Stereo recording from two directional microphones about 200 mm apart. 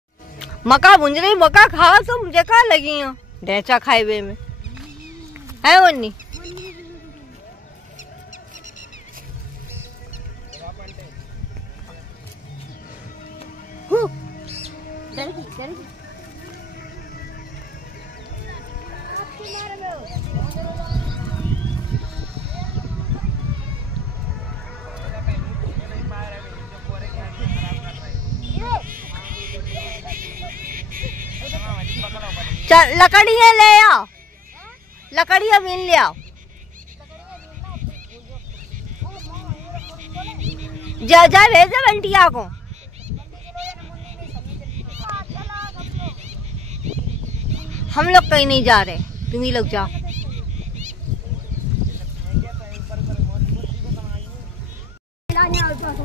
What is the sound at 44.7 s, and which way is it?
Vehicle, 35° right (ahead or behind).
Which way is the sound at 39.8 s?
35° right (ahead or behind).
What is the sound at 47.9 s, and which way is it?
Speech, 5° left (ahead or behind).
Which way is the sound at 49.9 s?
35° right (ahead or behind).